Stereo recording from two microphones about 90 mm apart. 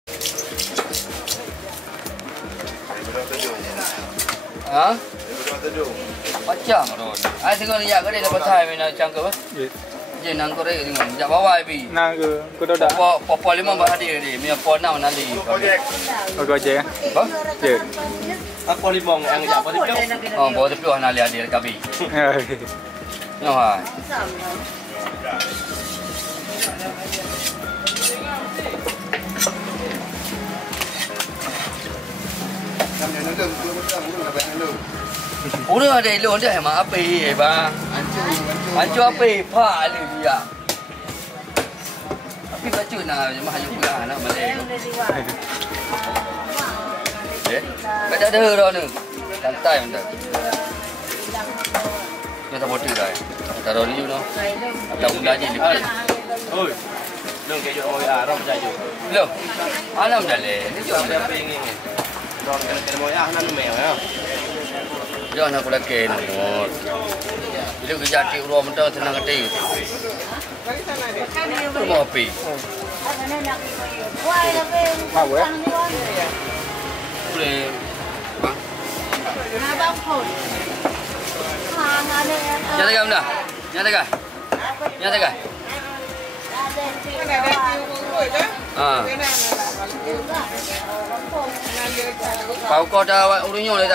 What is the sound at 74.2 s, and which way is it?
Speech, centre (ahead or behind).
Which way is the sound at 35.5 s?
Centre (ahead or behind).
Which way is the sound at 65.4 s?
Centre (ahead or behind).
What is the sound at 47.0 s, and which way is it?
Chopping, centre (ahead or behind).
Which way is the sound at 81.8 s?
Centre (ahead or behind).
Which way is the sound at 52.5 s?
Centre (ahead or behind).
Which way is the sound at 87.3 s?
Centre (ahead or behind).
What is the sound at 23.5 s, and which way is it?
Music, centre (ahead or behind).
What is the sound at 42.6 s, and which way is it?
Speech, centre (ahead or behind).